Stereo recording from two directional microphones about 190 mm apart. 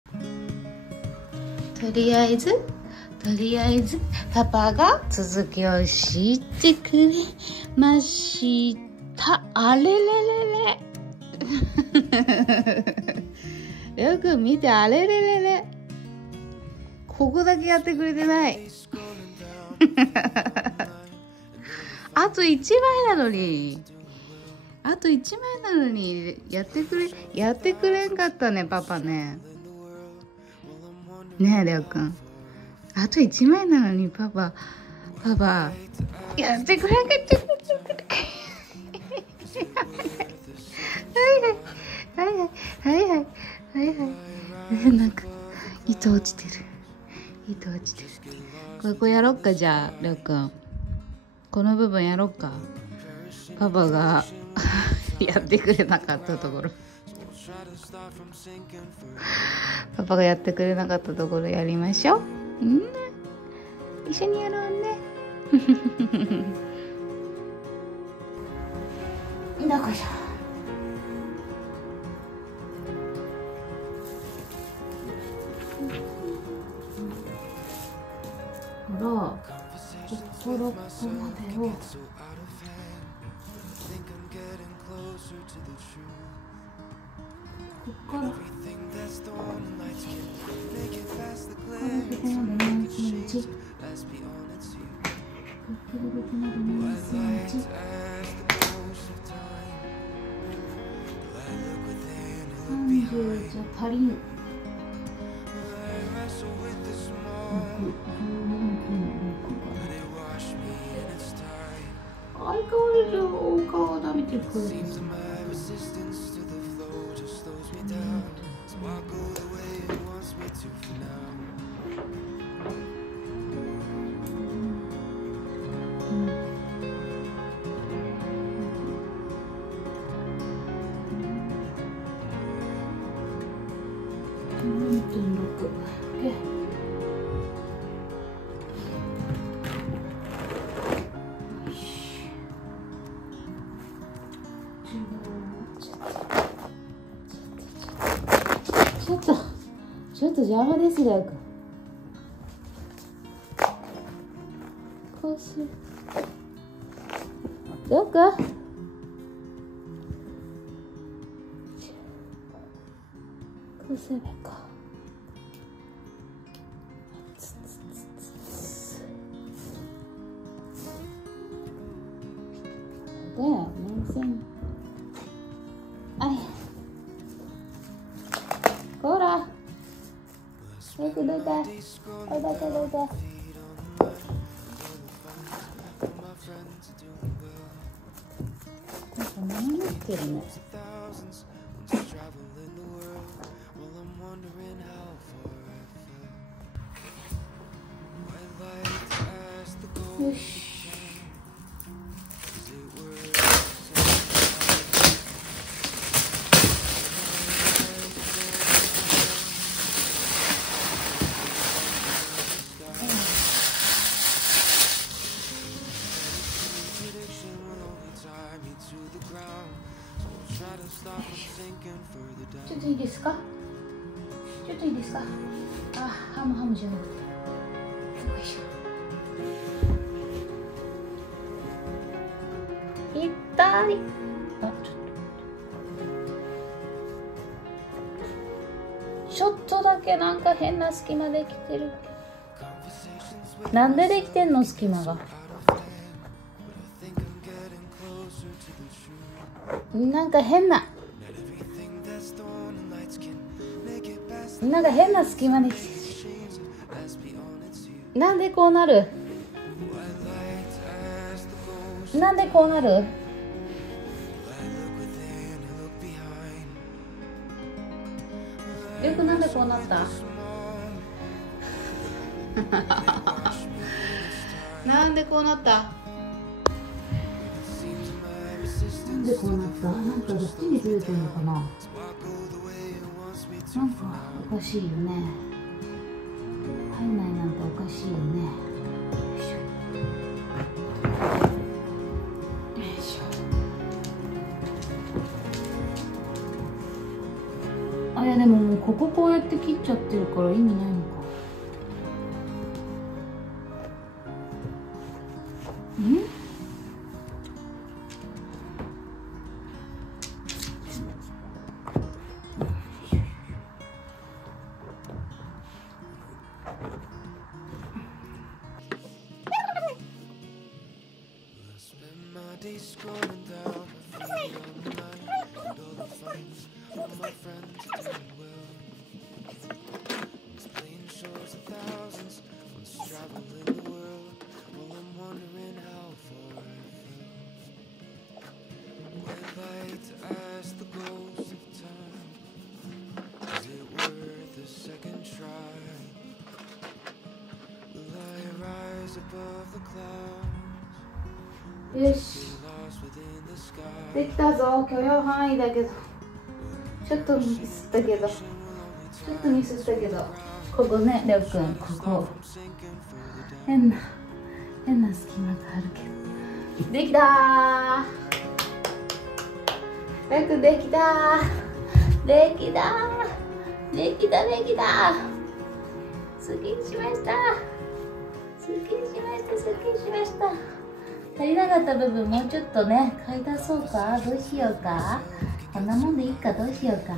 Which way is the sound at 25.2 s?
25° right (ahead or behind).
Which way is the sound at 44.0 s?
Centre (ahead or behind).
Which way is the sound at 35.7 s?
Centre (ahead or behind).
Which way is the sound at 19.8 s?
5° right (ahead or behind).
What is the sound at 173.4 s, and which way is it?
Music, 25° right (ahead or behind).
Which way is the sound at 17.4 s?
15° right (ahead or behind).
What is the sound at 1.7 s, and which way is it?
A woman's voice, centre (ahead or behind).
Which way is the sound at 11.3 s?
25° right (ahead or behind).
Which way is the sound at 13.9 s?
30° right (ahead or behind).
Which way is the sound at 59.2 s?
15° right (ahead or behind).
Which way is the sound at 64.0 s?
10° right (ahead or behind).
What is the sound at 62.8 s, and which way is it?
Music, 10° right (ahead or behind).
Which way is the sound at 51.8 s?
20° right (ahead or behind).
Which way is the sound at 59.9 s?
5° right (ahead or behind).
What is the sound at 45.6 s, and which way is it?
A woman's voice, 15° right (ahead or behind).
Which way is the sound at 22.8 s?
5° right (ahead or behind).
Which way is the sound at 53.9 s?
20° right (ahead or behind).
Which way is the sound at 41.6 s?
10° right (ahead or behind).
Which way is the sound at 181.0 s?
Centre (ahead or behind).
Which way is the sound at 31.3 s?
10° right (ahead or behind).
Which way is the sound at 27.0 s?
5° right (ahead or behind).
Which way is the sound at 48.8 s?
15° right (ahead or behind).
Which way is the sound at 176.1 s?
Centre (ahead or behind).